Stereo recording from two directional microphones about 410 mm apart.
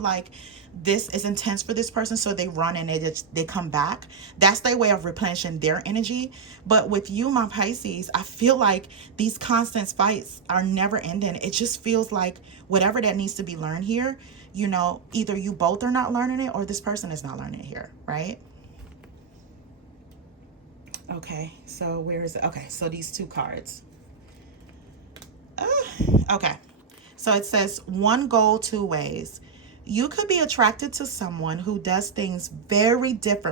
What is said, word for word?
like this is intense for this person, so they run and they just they come back. That's their way of replenishing their energy. But with you, my Pisces, I feel like these constant fights are never ending. It just feels like whatever that needs to be learned here, you know, either you both are not learning it or this person is not learning it here, right? Okay, so where is it? Okay, so these two cards. Uh, okay, so it says one goal, two ways. You could be attracted to someone who does things very different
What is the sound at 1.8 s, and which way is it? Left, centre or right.
Speech, centre.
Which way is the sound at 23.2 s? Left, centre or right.
Right.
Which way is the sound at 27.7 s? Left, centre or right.
Centre.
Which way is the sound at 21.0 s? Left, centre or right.
Right.